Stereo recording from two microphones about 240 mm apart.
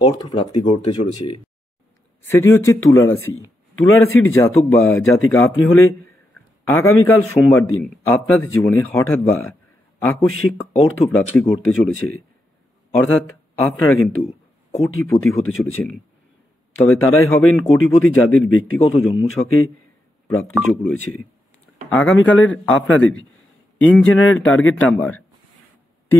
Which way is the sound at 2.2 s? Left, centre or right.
Centre.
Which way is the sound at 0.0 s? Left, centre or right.
Centre.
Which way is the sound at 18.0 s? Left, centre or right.
Left.